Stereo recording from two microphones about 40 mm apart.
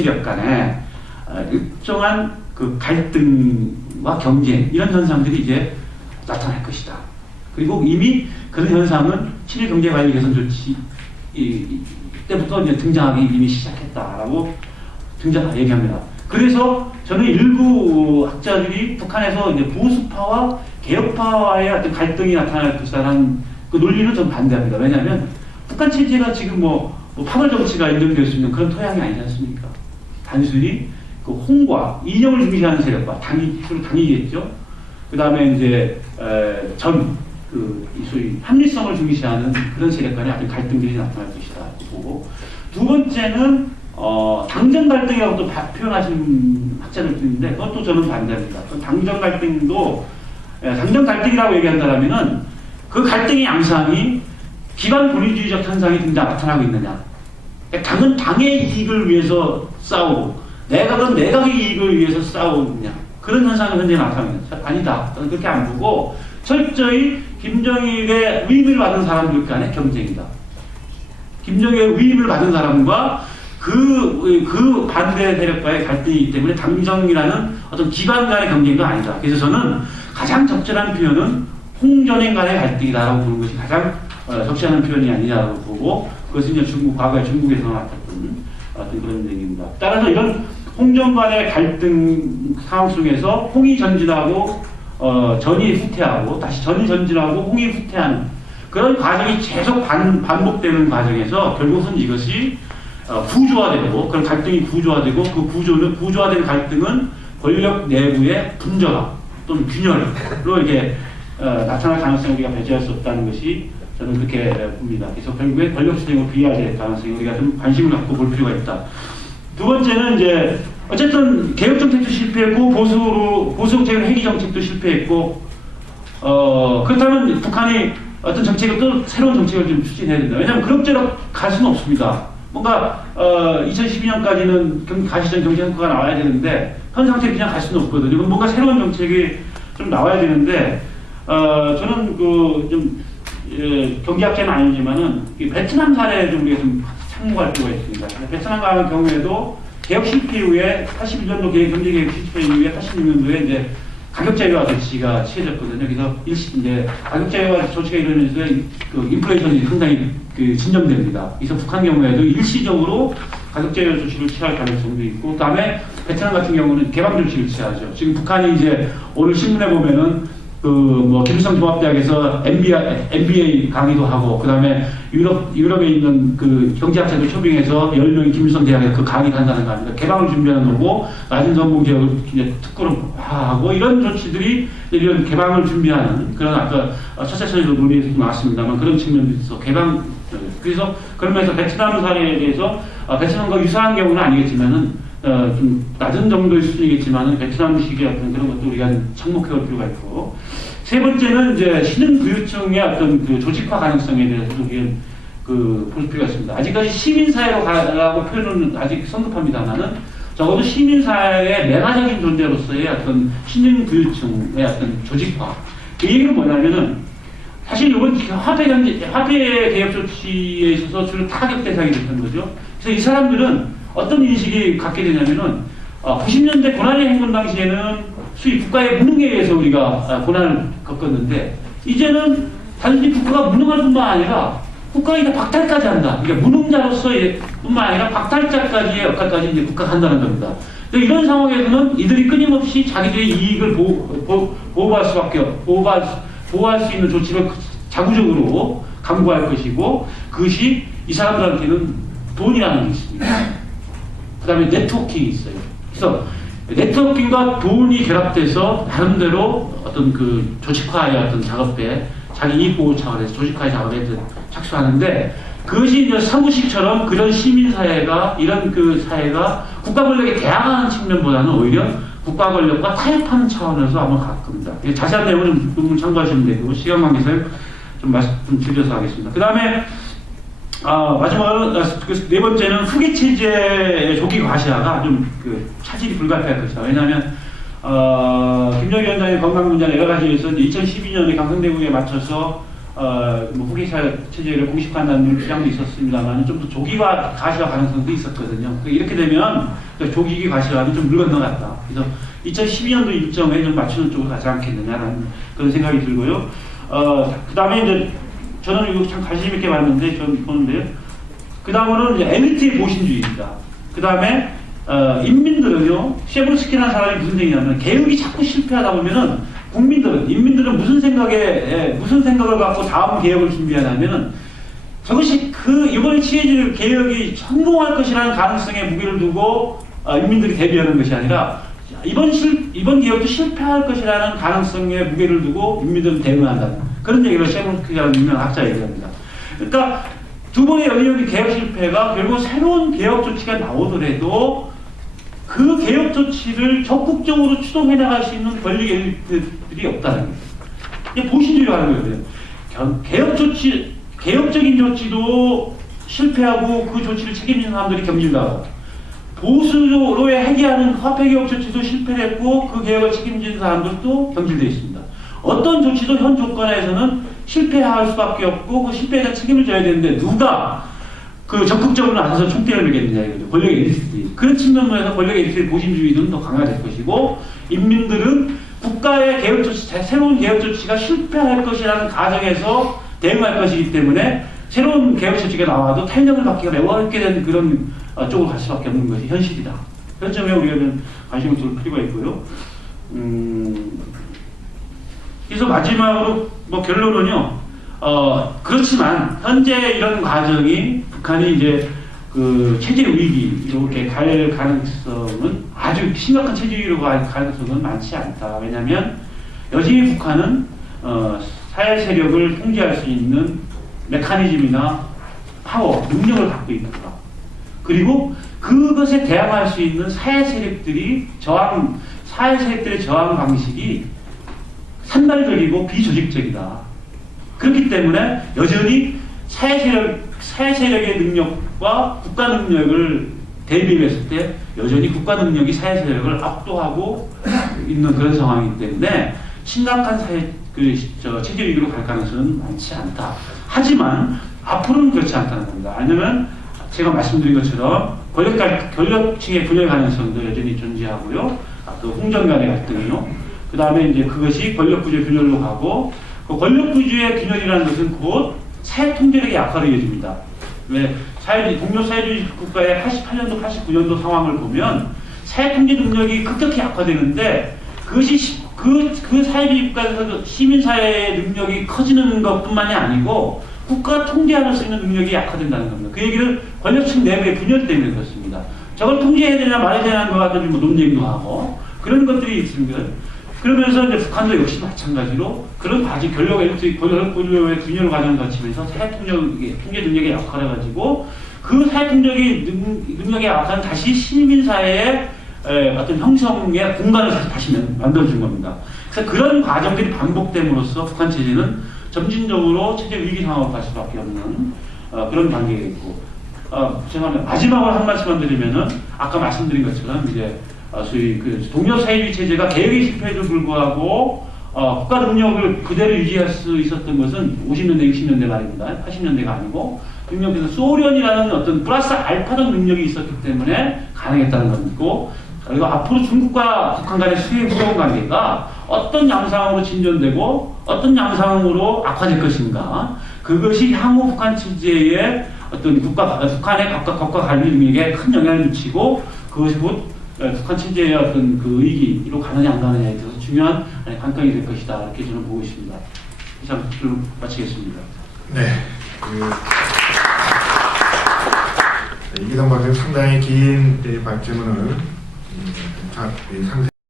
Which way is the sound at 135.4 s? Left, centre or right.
Centre.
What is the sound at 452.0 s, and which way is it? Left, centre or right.
Speech, left.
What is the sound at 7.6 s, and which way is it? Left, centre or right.
Speech, centre.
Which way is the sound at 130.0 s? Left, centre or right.
Centre.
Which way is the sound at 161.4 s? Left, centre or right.
Left.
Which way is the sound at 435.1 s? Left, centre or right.
Left.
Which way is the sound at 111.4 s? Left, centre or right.
Centre.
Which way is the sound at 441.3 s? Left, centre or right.
Centre.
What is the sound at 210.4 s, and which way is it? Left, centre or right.
Speech, left.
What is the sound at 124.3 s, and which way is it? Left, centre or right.
Speech, left.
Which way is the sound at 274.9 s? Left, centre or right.
Left.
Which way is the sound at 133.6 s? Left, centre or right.
Left.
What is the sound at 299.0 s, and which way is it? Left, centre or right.
A man's voice, left.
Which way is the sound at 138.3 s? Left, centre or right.
Left.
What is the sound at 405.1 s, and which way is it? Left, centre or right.
A man's voice, left.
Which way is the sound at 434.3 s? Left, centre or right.
Left.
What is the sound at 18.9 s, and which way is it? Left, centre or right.
A man's voice, left.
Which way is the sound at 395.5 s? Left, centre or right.
Left.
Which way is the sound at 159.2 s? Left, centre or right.
Left.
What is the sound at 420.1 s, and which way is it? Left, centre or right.
Speech, left.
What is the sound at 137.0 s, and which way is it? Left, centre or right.
Speech, left.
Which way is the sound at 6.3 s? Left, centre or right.
Left.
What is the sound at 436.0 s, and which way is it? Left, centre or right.
A man's voice, centre.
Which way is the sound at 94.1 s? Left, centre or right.
Centre.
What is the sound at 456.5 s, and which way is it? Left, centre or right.
Speech, left.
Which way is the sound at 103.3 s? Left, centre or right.
Left.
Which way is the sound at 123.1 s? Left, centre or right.
Left.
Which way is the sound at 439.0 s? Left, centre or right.
Left.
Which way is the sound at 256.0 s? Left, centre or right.
Left.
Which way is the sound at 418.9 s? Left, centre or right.
Left.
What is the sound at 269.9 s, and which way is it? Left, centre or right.
A man's voice, left.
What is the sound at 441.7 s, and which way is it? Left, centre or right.
A man's voice, centre.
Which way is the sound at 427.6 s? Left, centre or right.
Left.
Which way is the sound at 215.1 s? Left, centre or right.
Centre.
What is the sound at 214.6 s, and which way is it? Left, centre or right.
Speech, centre.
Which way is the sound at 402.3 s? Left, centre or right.
Centre.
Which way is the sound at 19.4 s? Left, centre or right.
Centre.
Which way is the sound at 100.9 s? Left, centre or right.
Left.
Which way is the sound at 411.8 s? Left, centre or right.
Left.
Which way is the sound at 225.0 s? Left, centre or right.
Centre.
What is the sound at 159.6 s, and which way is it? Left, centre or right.
A man's voice, centre.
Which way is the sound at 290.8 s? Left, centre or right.
Left.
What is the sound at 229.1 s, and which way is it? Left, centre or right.
A man's voice, left.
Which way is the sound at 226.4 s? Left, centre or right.
Left.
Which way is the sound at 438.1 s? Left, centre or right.
Left.